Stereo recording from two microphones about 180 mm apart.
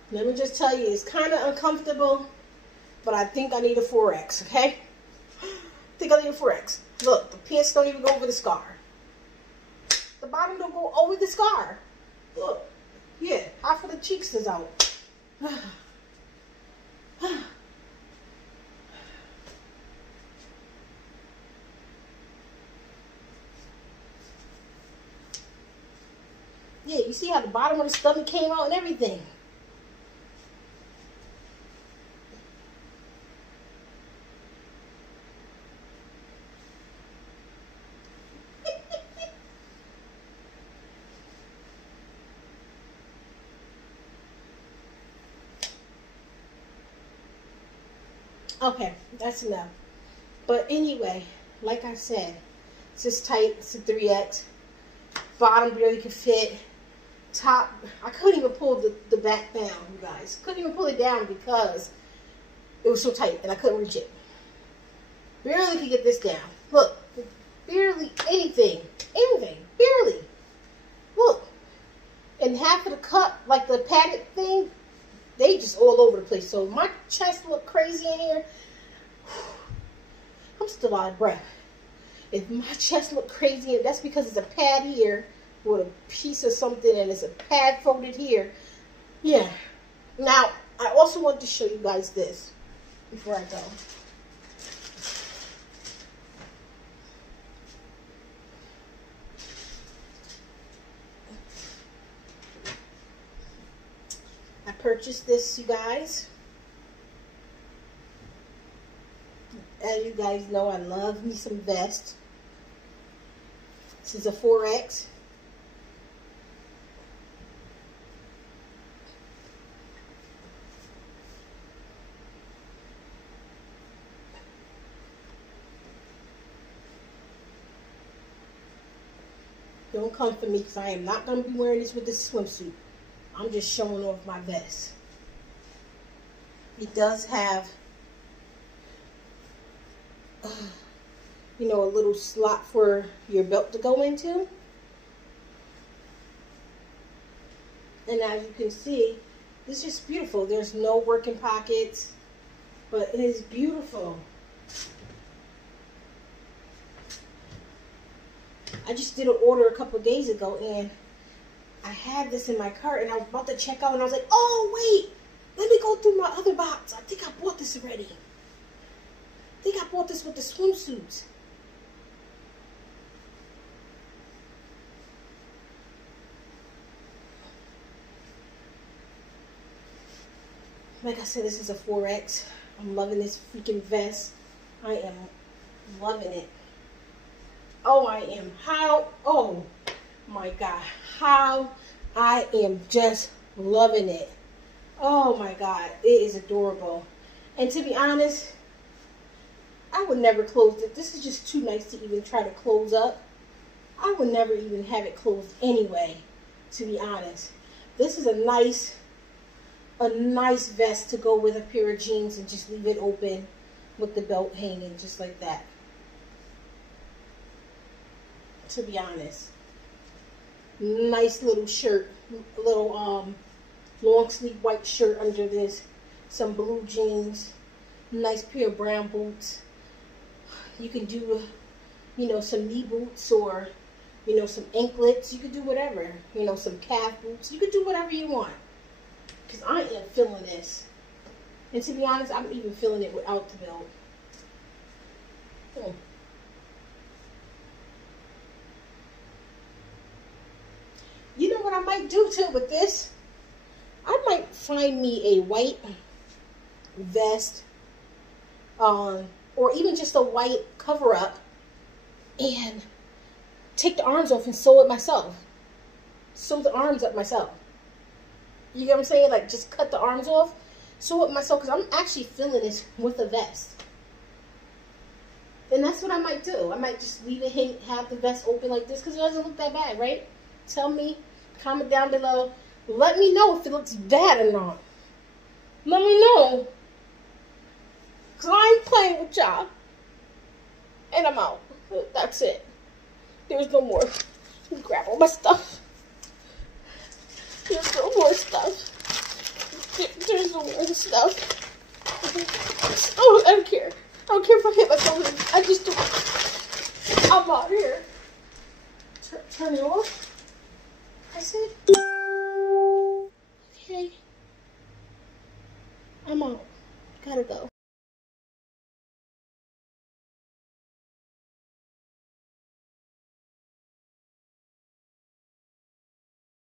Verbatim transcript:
Let me just tell you, it's kind of uncomfortable, but I think I need a four X, okay? I think I need a four X. Look, the pants don't even go over the scar. The bottom don't go over the scar. Look, yeah, half of the cheeks is out. Yeah, you see how the bottom of the stomach came out and everything. Okay, that's enough. But anyway, like I said, it's just tight. It's a three X. Bottom barely can fit. Top, I couldn't even pull the, the back down, you guys. Couldn't even pull it down because it was so tight and I couldn't reach it. Barely could get this down. Look, barely anything. Anything. Barely. Look. And half of the cup, like the padded thing, they just all over the place. So my chest look crazy in here. I'm still out of breath. If my chest look crazy, that's because it's a pad here with a piece of something and it's a pad folded here. Yeah. Now, I also want to show you guys this before I go. I purchased this, you guys. As you guys know, I love me some vest. This is a four X. Don't come for me because I am not going to be wearing this with this swimsuit. I'm just showing off my vest. It does have, uh, you know, a little slot for your belt to go into. And as you can see, it's just beautiful. There's no working pockets, but it is beautiful. I just did an order a couple of days ago and I had this in my cart and I was about to check out and I was like, oh wait, let me go through my other box. I think I bought this already. I think I bought this with the swimsuits. Like I said, this is a four X. I'm loving this freaking vest. I am loving it. Oh, I am. How? Oh, my God. How I am just loving it. Oh, my God. It is adorable. And to be honest, I would never close it. This is just too nice to even try to close up. I would never even have it closed anyway, to be honest. This is a nice... a nice vest to go with a pair of jeans and just leave it open with the belt hanging just like that, to be honest. Nice little shirt, a little um long sleeve white shirt under this, some blue jeans, nice pair of brown boots. You can do, you know, some knee boots or, you know, some anklets. You could do whatever, you know, some calf boots. You could do whatever you want. Because I am feeling this. And to be honest, I'm even feeling it without the belt. Hmm. You know what I might do too with this? I might find me a white vest. Um, or even just a white cover up. And take the arms off and sew it myself. Sew the arms up myself. You get what I'm saying? Like, just cut the arms off, sew it myself, because I'm actually feeling this with a vest. And that's what I might do. I might just leave it, hang, have the vest open like this, because it doesn't look that bad, right? Tell me, comment down below. Let me know if it looks bad or not. Let me know. Because I ain't playing with y'all. And I'm out. That's it. There's no more. Grab all my stuff. There's no more stuff. There's no more stuff. Oh, I don't care. I don't care if I hit my phone. I just don't. I'm out here. Turn, turn it off. I said. Okay. I'm out. Gotta go.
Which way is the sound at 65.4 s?
20° left (ahead or behind).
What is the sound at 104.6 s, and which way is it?
Speech, 20° left (ahead or behind).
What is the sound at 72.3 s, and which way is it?
A woman's voice, 15° left (ahead or behind).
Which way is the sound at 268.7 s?
15° left (ahead or behind).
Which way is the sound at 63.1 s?
15° left (ahead or behind).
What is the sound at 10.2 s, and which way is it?
A child's voice, 20° left (ahead or behind).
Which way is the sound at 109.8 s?
20° left (ahead or behind).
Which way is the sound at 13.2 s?
20° left (ahead or behind).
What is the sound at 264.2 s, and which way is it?
A woman's voice, 60° left (ahead or behind).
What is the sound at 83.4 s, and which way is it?
A woman's voice, 15° left (ahead or behind).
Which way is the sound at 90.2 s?
20° left (ahead or behind).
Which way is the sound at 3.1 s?
15° left (ahead or behind).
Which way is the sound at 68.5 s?
15° left (ahead or behind).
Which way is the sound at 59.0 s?
15° left (ahead or behind).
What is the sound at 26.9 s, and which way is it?
A woman's voice, 15° left (ahead or behind).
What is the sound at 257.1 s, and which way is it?
A woman's voice, 15° left (ahead or behind).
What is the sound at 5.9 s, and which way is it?
A woman's voice, 15° left (ahead or behind).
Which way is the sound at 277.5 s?
10° left (ahead or behind).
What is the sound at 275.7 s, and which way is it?
A woman's voice, 10° left (ahead or behind).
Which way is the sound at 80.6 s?
15° left (ahead or behind).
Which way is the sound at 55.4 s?
15° left (ahead or behind).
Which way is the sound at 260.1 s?
15° left (ahead or behind).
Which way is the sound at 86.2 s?
15° left (ahead or behind).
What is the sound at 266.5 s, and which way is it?
A woman's voice, 20° left (ahead or behind).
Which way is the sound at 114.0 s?
15° left (ahead or behind).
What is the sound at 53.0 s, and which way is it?
A woman's voice, 15° left (ahead or behind).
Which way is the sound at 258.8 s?
15° left (ahead or behind).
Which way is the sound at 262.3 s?
20° left (ahead or behind).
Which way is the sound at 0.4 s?
20° left (ahead or behind).